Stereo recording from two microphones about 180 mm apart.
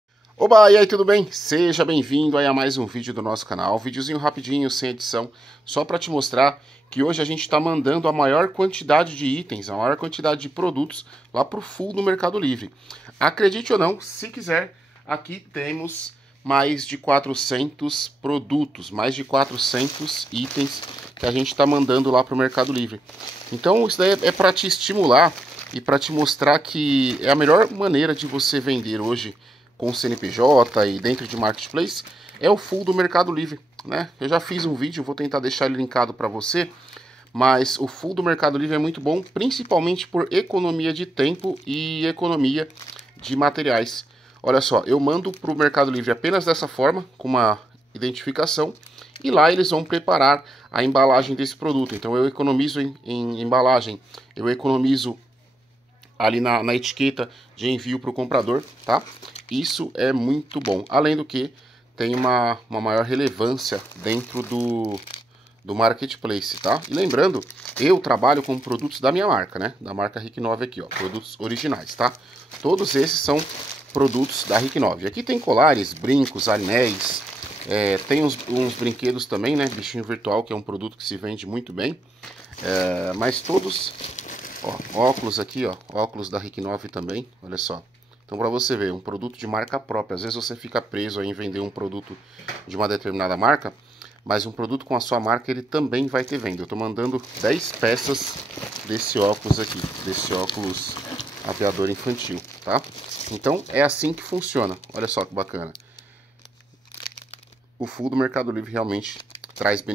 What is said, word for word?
Oba, e aí, tudo bem? Seja bem-vindo aí a mais um vídeo do nosso canal, videozinho rapidinho, sem edição, só para te mostrar que hoje a gente está mandando a maior quantidade de itens, a maior quantidade de produtos lá para o full do Mercado Livre. Acredite ou não, se quiser, aqui temos mais de quatrocentos produtos, mais de quatrocentos itens que a gente está mandando lá para o Mercado Livre. Então isso daí é para te estimular e para te mostrar que é a melhor maneira de você vender hoje com C N P J e dentro de Marketplace, é o full do Mercado Livre, né? Eu já fiz um vídeo, vou tentar deixar ele linkado para você, mas o full do Mercado Livre é muito bom, principalmente por economia de tempo e economia de materiais. Olha só, eu mando para o Mercado Livre apenas dessa forma, com uma identificação, e lá eles vão preparar a embalagem desse produto. Então eu economizo em, em embalagem, eu economizo ali na, na etiqueta de envio para o comprador, tá? Isso é muito bom. Além do que, tem uma, uma maior relevância dentro do, do Marketplace, tá? E lembrando, eu trabalho com produtos da minha marca, né? Da marca Rick nove aqui, ó. Produtos originais, tá? Todos esses são produtos da Rick nove. Aqui tem colares, brincos, anéis, é, tem uns, uns brinquedos também, né? Bichinho virtual, que é um produto que se vende muito bem. É, mas todos... Ó, óculos aqui, ó, óculos da Rick nove também, olha só. Então, para você ver, um produto de marca própria. Às vezes você fica preso aí em vender um produto de uma determinada marca, mas um produto com a sua marca, ele também vai ter venda. Eu tô mandando dez peças desse óculos aqui, desse óculos aviador infantil, tá? Então, é assim que funciona. Olha só que bacana. O full do Mercado Livre realmente traz benefício.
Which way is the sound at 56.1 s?
Centre (ahead or behind).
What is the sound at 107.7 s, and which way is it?
Speech, 5° right (ahead or behind).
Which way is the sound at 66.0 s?
5° right (ahead or behind).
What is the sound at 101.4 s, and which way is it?
Speech, 15° right (ahead or behind).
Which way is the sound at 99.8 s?
25° left (ahead or behind).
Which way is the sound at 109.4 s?
5° right (ahead or behind).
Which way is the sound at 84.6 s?
20° right (ahead or behind).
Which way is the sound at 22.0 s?
5° right (ahead or behind).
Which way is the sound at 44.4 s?
Centre (ahead or behind).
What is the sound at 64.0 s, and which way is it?
Speech, 15° right (ahead or behind).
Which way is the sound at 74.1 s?
10° right (ahead or behind).